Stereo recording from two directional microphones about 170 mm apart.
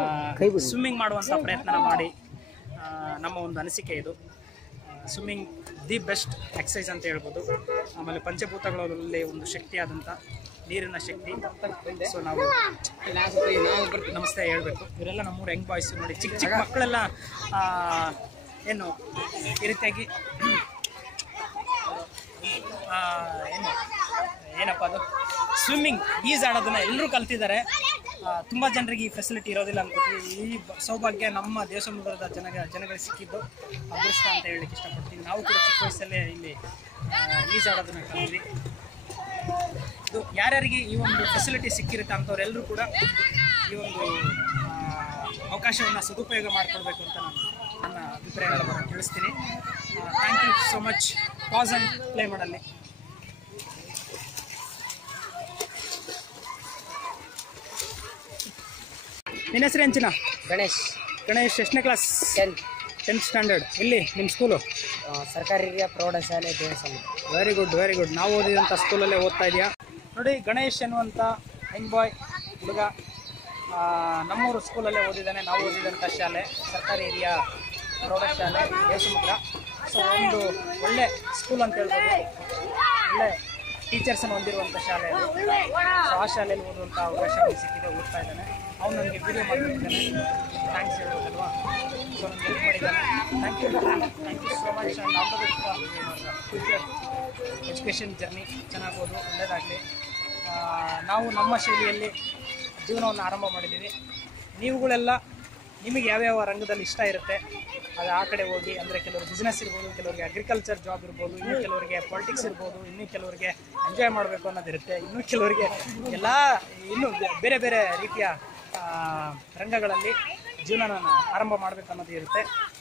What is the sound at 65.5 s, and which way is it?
Speech, 10° right (ahead or behind).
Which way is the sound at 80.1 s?
45° left (ahead or behind).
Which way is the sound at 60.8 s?
55° right (ahead or behind).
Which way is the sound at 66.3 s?
55° right (ahead or behind).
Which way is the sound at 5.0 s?
Centre (ahead or behind).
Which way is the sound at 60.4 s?
5° right (ahead or behind).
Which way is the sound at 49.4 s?
40° left (ahead or behind).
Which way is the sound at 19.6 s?
Centre (ahead or behind).